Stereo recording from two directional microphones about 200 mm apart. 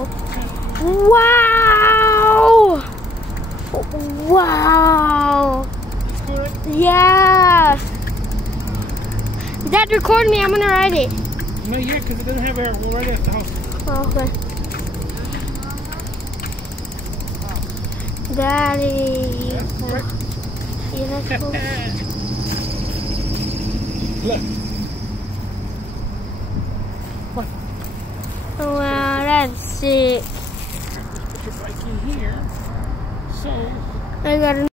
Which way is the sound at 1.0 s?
10° left (ahead or behind).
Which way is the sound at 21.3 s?
50° right (ahead or behind).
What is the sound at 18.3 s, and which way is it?
Speech, 5° left (ahead or behind).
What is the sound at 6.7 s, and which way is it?
Child singing, 10° left (ahead or behind).